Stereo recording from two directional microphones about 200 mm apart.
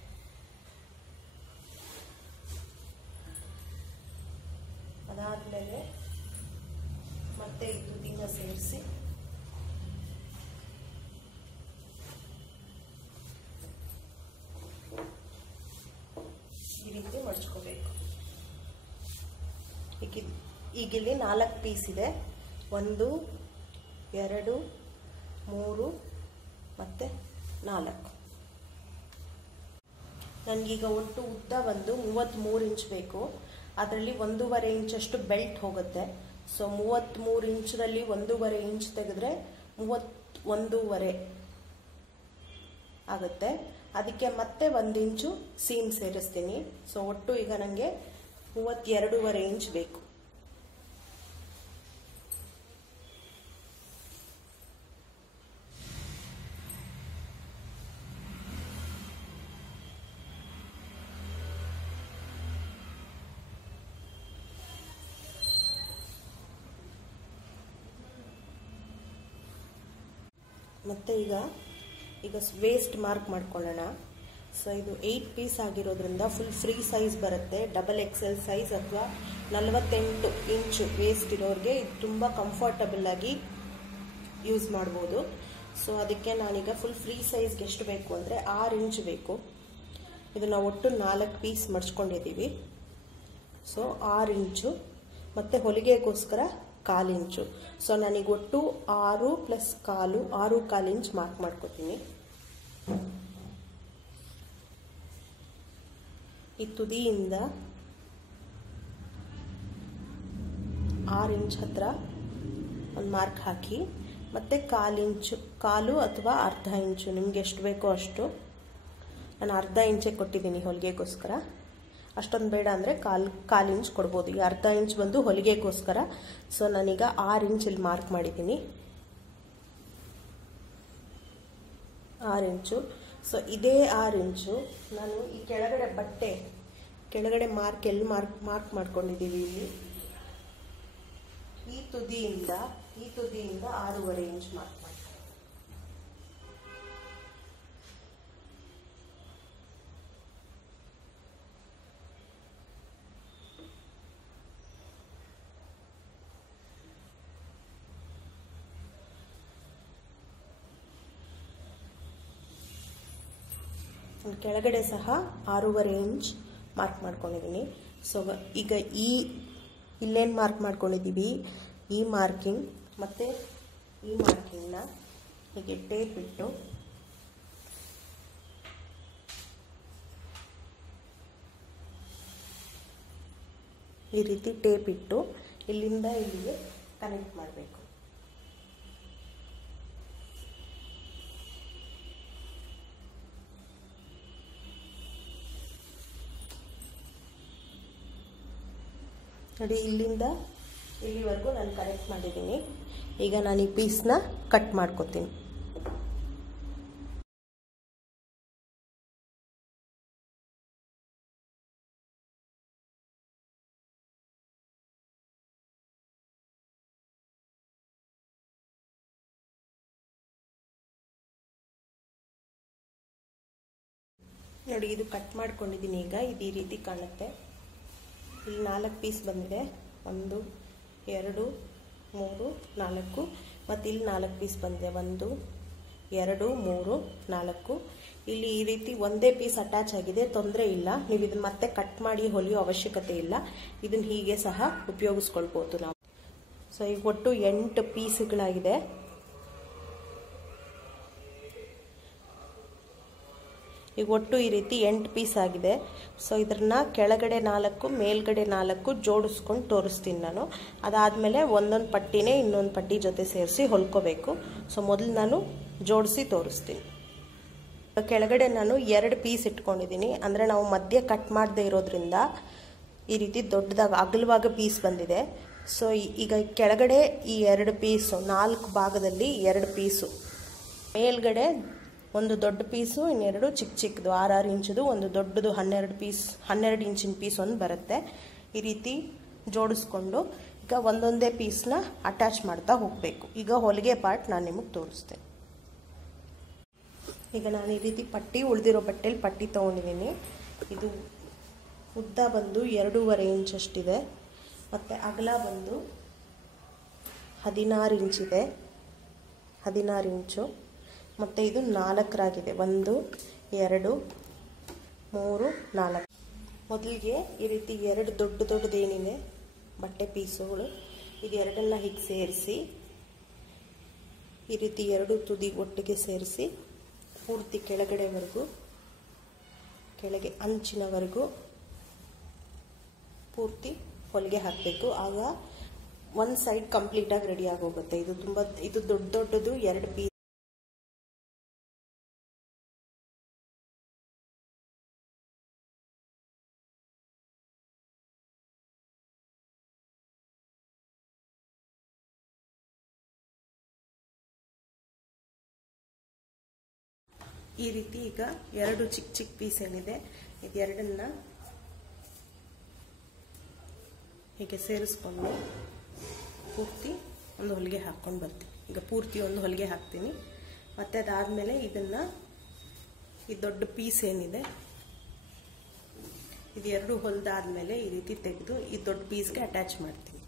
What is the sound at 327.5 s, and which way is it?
A woman's voice, 35° left (ahead or behind).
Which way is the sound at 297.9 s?
20° right (ahead or behind).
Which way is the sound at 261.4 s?
Centre (ahead or behind).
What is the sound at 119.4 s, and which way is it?
A woman's voice, 30° left (ahead or behind).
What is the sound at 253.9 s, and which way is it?
A woman's voice, centre (ahead or behind).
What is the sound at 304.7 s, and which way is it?
A woman's voice, 35° right (ahead or behind).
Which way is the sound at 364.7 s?
55° left (ahead or behind).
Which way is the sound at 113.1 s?
30° left (ahead or behind).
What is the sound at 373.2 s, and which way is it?
A woman's voice, 55° left (ahead or behind).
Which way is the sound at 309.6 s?
10° right (ahead or behind).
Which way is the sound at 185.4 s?
20° left (ahead or behind).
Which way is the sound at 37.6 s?
20° left (ahead or behind).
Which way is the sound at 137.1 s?
30° left (ahead or behind).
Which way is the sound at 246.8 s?
10° left (ahead or behind).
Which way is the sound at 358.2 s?
55° left (ahead or behind).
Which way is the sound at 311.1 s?
20° right (ahead or behind).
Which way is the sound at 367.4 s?
55° left (ahead or behind).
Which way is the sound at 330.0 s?
30° left (ahead or behind).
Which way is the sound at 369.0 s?
55° left (ahead or behind).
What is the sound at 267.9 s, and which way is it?
A woman's voice, 5° left (ahead or behind).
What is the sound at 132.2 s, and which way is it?
A woman's voice, 20° left (ahead or behind).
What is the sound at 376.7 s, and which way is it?
A woman's voice, 55° left (ahead or behind).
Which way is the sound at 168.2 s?
30° left (ahead or behind).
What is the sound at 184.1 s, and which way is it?
A woman's voice, 15° left (ahead or behind).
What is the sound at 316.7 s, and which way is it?
A woman's voice, 25° left (ahead or behind).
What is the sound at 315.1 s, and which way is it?
A woman's voice, 15° right (ahead or behind).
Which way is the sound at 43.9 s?
20° left (ahead or behind).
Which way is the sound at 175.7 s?
20° left (ahead or behind).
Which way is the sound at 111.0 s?
25° left (ahead or behind).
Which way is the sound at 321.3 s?
30° left (ahead or behind).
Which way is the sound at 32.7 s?
20° left (ahead or behind).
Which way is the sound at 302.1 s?
35° right (ahead or behind).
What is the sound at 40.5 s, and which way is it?
A woman's voice, 20° left (ahead or behind).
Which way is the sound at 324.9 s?
30° left (ahead or behind).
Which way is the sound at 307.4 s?
25° right (ahead or behind).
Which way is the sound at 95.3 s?
30° left (ahead or behind).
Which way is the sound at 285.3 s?
5° left (ahead or behind).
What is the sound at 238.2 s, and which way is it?
A woman's voice, 30° left (ahead or behind).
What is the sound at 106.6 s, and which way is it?
A woman's voice, 25° left (ahead or behind).